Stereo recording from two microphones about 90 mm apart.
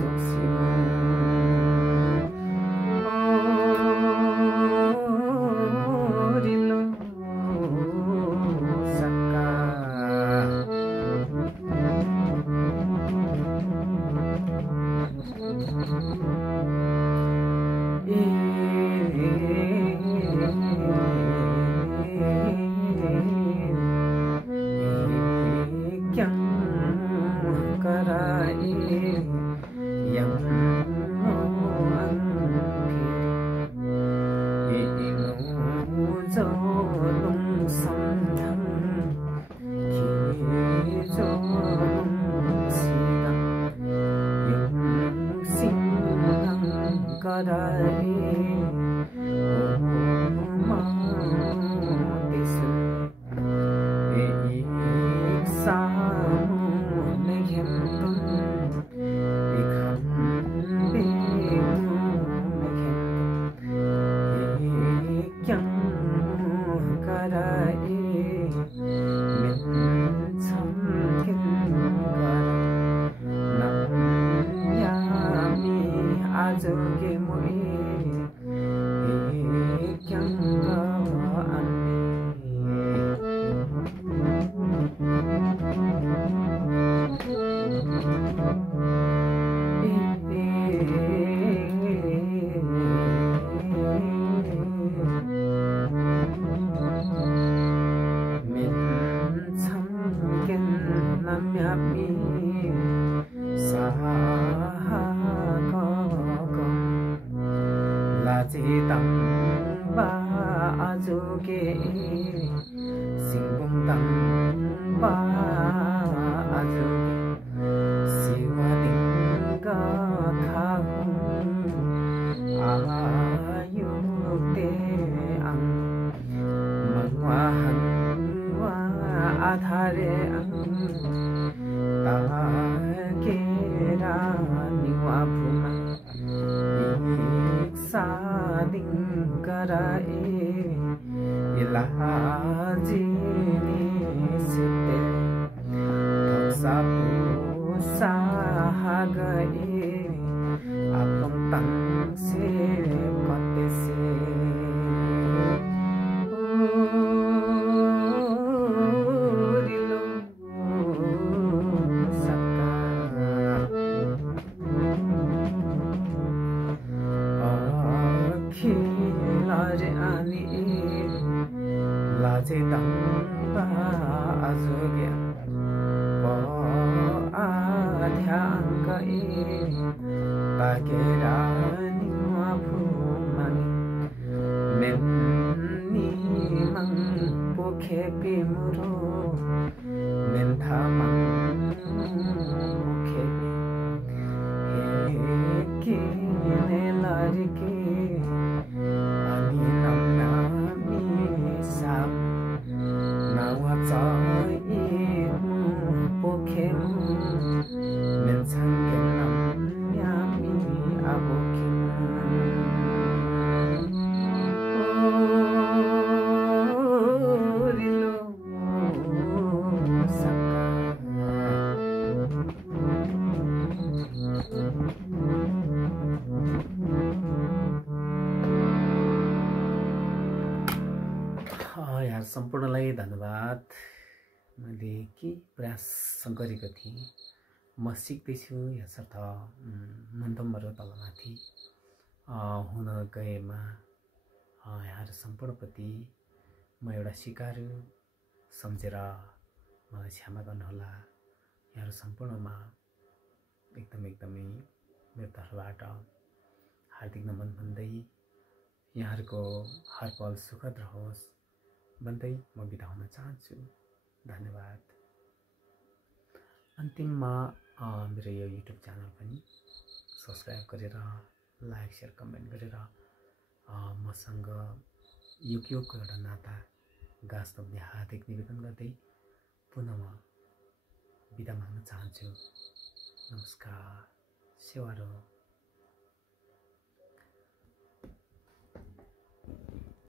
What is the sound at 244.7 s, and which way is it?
Mantra, 15° right (ahead or behind).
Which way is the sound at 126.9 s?
20° right (ahead or behind).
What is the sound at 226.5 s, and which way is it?
Music, centre (ahead or behind).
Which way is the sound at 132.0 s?
15° right (ahead or behind).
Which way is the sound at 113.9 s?
5° right (ahead or behind).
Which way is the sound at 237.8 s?
15° right (ahead or behind).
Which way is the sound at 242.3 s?
20° right (ahead or behind).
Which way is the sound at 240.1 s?
15° right (ahead or behind).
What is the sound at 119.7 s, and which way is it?
Music, 10° right (ahead or behind).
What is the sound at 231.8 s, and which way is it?
Speech, 15° right (ahead or behind).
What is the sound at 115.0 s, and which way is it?
Carnatic music, 15° right (ahead or behind).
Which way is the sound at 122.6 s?
5° right (ahead or behind).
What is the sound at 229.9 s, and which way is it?
Music, centre (ahead or behind).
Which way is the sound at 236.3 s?
Centre (ahead or behind).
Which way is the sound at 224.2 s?
5° left (ahead or behind).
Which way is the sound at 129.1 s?
15° right (ahead or behind).